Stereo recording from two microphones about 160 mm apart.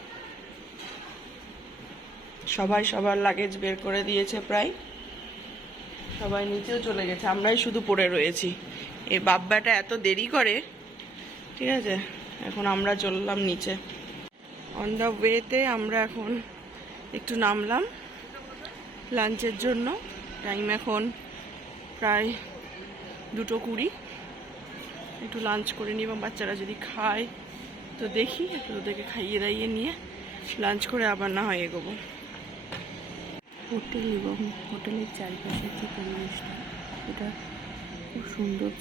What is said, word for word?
সবাই সবার লাগেজ বের করে দিয়েছে, প্রায় সবাই নিচেও চলে গেছে, আমরাই শুধু পড়ে রয়েছি। এই বাব্বাটা এত দেরি করে, ঠিক আছে। এখন আমরা চললাম নিচে। অন দ্য ওয়েতে আমরা এখন একটু নামলাম লাঞ্চের জন্য। টাইম এখন প্রায় দুটো কুড়ি। একটু লাঞ্চ করে নিই, এবং বাচ্চারা যদি খায় তো দেখি, একটু ওদেরকে খাইয়ে দাইয়ে নিয়ে লাঞ্চ করে আবার না হয় এগোবো। হোটেল এবং হোটেলের চারিপাশের যে পরিবেশটা, এটা খুব সুন্দর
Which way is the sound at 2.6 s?
10° left (ahead or behind).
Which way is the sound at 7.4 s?
20° left (ahead or behind).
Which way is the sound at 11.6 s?
10° left (ahead or behind).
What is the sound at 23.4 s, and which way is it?
A woman's voice, 15° right (ahead or behind).